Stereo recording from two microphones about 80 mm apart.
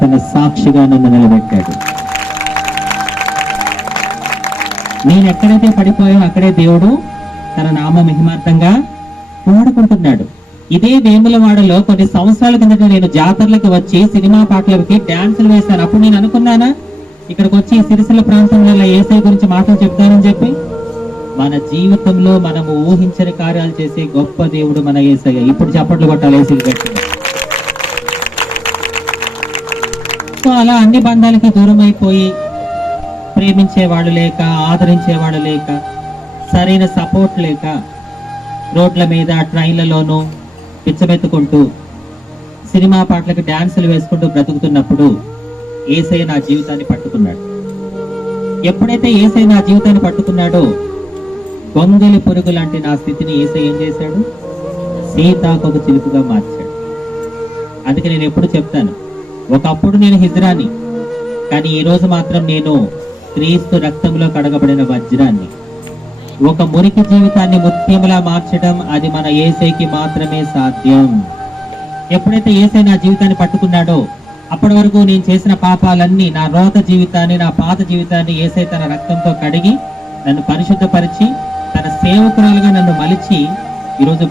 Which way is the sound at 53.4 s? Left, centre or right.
Centre.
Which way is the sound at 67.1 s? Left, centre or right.
Centre.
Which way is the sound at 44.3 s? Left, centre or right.
Centre.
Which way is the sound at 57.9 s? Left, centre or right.
Centre.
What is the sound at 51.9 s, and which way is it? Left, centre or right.
A man's voice, left.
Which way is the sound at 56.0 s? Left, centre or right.
Centre.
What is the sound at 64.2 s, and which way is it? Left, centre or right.
A man's voice, centre.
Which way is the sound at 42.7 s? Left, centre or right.
Left.